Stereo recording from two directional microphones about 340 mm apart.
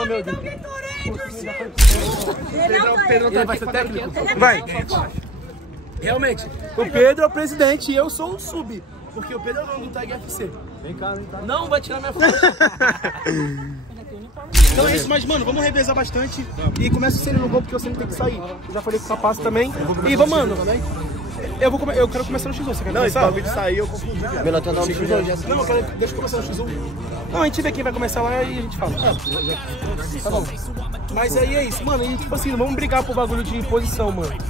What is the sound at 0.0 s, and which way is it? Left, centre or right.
Speech, centre.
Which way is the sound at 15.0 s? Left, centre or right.
Left.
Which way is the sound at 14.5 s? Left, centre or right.
Centre.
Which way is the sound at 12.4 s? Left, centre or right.
Centre.